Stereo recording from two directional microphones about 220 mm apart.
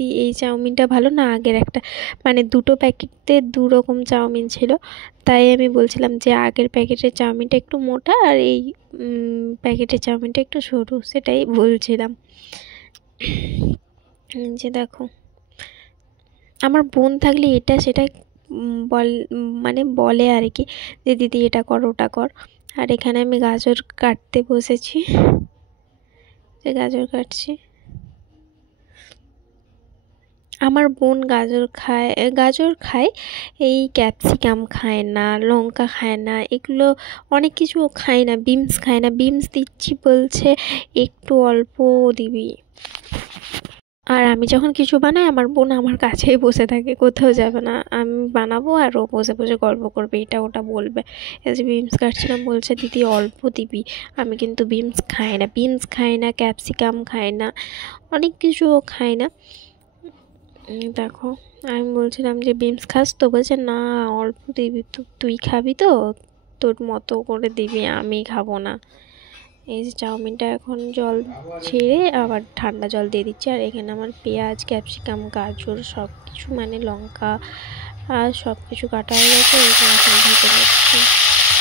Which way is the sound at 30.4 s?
50° right (ahead or behind).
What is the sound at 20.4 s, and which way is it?
A woman's voice, 50° right (ahead or behind).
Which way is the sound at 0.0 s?
45° right (ahead or behind).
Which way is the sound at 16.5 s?
50° right (ahead or behind).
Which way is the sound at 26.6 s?
45° right (ahead or behind).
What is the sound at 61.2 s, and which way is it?
A woman's voice, 45° right (ahead or behind).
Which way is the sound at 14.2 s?
45° right (ahead or behind).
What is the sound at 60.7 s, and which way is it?
Speech, 45° right (ahead or behind).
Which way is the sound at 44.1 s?
50° right (ahead or behind).